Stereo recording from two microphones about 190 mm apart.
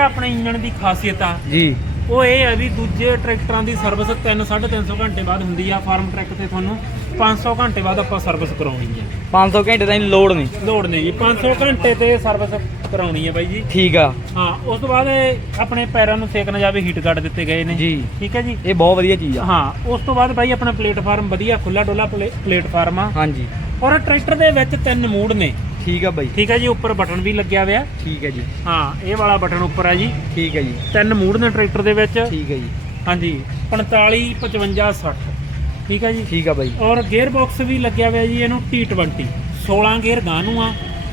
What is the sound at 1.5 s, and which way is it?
Speech, 15° left (ahead or behind).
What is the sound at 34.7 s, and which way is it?
Speech, 30° right (ahead or behind).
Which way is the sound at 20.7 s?
25° right (ahead or behind).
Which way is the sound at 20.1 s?
10° right (ahead or behind).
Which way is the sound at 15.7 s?
15° right (ahead or behind).